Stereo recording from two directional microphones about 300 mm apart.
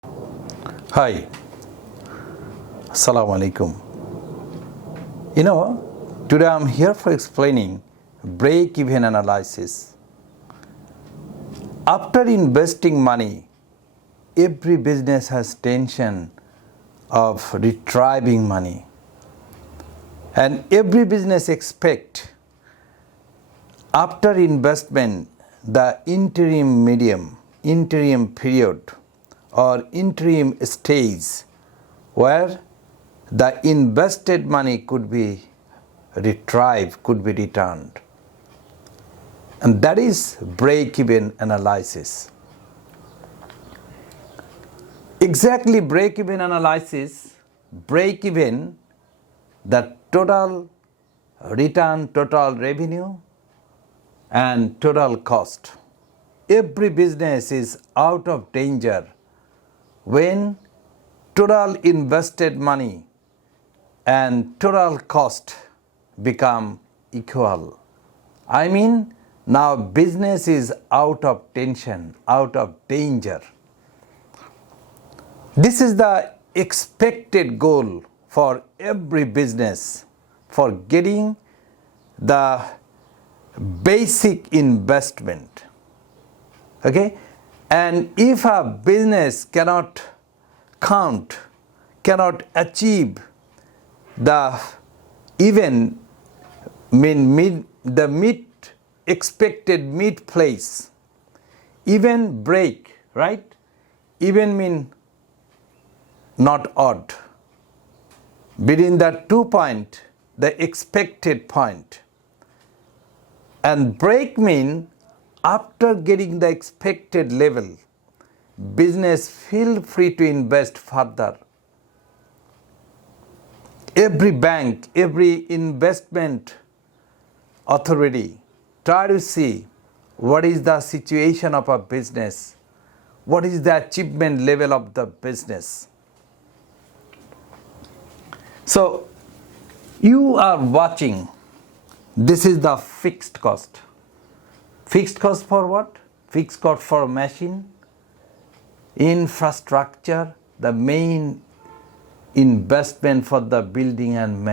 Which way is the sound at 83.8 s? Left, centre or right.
Centre.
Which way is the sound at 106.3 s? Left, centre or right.
Centre.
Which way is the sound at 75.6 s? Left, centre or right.
Centre.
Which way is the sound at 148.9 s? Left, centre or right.
Centre.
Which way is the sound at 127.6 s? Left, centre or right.
Centre.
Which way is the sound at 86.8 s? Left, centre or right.
Centre.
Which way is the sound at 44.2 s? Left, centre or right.
Centre.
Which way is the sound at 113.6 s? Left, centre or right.
Centre.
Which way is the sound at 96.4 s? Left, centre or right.
Centre.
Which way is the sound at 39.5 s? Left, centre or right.
Centre.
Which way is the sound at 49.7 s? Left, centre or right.
Centre.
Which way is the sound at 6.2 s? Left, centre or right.
Centre.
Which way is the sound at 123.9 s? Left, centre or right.
Centre.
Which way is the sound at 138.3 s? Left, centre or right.
Centre.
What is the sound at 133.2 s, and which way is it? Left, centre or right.
A man's voice, centre.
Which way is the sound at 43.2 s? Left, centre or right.
Centre.